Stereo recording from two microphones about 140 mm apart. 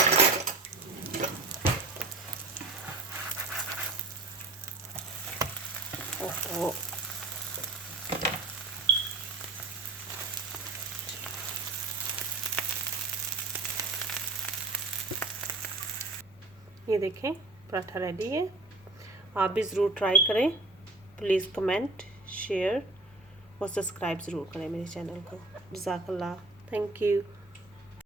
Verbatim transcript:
Opo. ये देखें paratha ready है। आप भी ज़रूर ट्राई करें। प्लीज़ कमेंट, शेयर और सब्सक्राइब ज़रूर करें मेरे चैनल को। जज़ाकल्लाह, थैंक यू।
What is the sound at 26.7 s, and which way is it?
Speech, 10° right (ahead or behind).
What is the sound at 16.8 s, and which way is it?
Speech, 25° right (ahead or behind).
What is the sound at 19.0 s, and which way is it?
A woman's voice, 10° right (ahead or behind).